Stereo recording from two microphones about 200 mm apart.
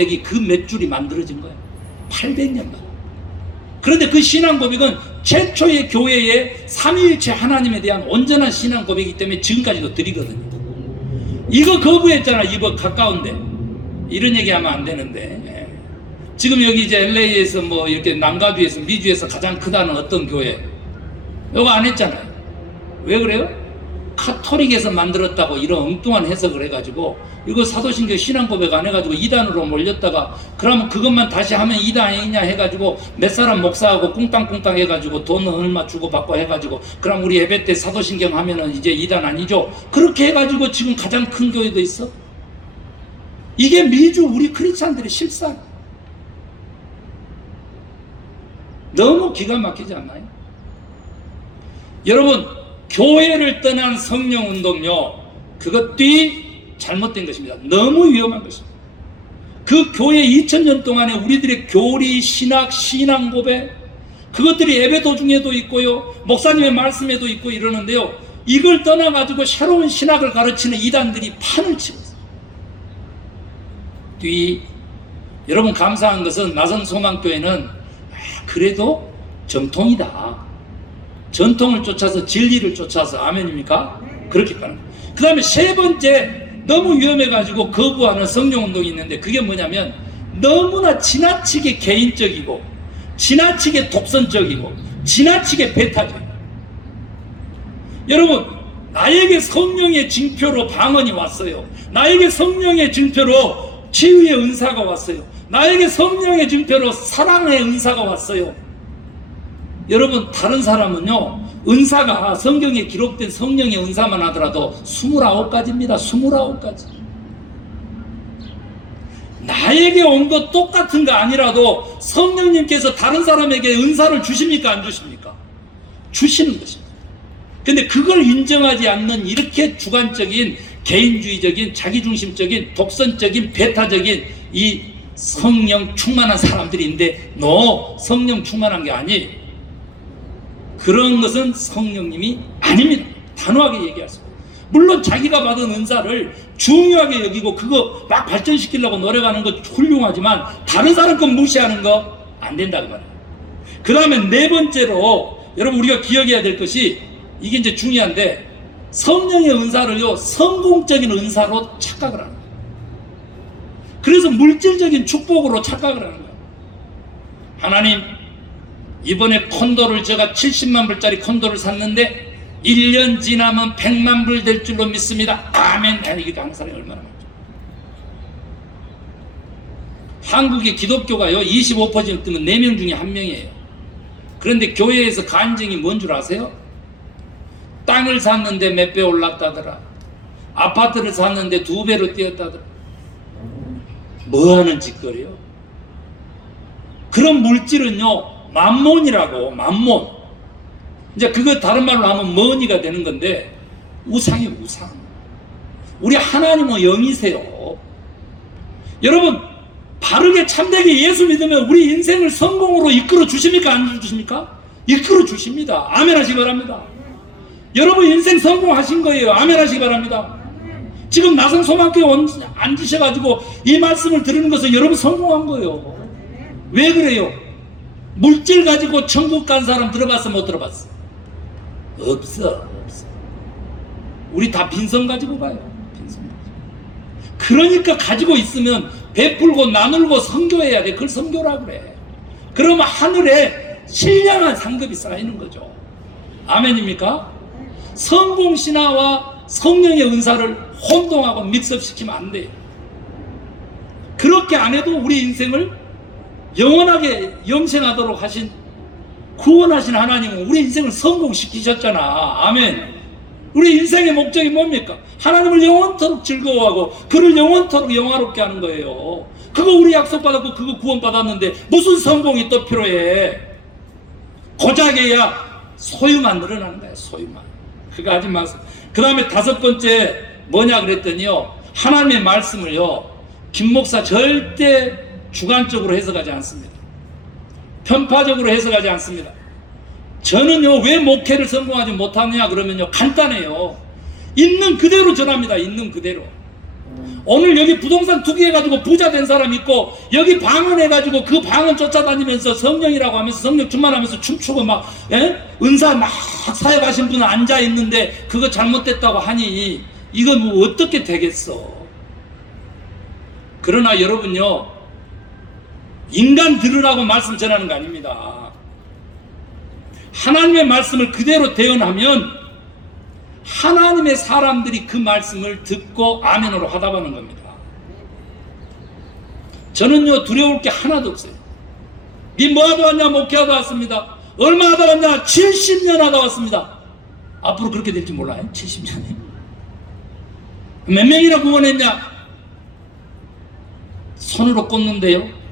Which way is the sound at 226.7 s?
35° left (ahead or behind).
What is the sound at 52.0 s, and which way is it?
A man's voice, 35° left (ahead or behind).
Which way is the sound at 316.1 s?
35° left (ahead or behind).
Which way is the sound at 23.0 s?
35° left (ahead or behind).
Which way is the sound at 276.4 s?
35° left (ahead or behind).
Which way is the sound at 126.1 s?
35° left (ahead or behind).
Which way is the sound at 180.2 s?
35° left (ahead or behind).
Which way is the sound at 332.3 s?
35° left (ahead or behind).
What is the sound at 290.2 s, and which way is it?
A man's voice, 35° left (ahead or behind).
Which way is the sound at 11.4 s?
35° left (ahead or behind).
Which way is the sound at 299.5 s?
35° left (ahead or behind).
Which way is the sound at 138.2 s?
35° left (ahead or behind).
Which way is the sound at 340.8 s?
35° left (ahead or behind).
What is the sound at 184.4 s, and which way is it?
A man's voice, 35° left (ahead or behind).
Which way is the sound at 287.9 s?
35° left (ahead or behind).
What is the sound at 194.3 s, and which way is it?
A man's voice, 35° left (ahead or behind).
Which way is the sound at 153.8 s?
35° left (ahead or behind).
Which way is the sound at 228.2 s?
35° left (ahead or behind).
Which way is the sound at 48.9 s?
35° left (ahead or behind).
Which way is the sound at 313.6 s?
35° left (ahead or behind).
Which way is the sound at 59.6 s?
35° left (ahead or behind).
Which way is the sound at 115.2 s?
35° left (ahead or behind).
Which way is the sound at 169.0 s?
35° left (ahead or behind).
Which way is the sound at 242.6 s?
35° left (ahead or behind).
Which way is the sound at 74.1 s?
35° left (ahead or behind).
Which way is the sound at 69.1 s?
35° left (ahead or behind).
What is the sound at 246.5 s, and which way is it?
A woman's voice, 35° left (ahead or behind).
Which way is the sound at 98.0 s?
35° left (ahead or behind).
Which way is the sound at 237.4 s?
35° left (ahead or behind).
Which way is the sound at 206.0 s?
35° left (ahead or behind).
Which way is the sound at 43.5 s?
35° left (ahead or behind).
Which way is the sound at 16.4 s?
35° left (ahead or behind).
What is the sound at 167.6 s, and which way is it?
Speech, 35° left (ahead or behind).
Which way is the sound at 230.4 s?
35° left (ahead or behind).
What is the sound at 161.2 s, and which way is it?
A woman's voice, 35° left (ahead or behind).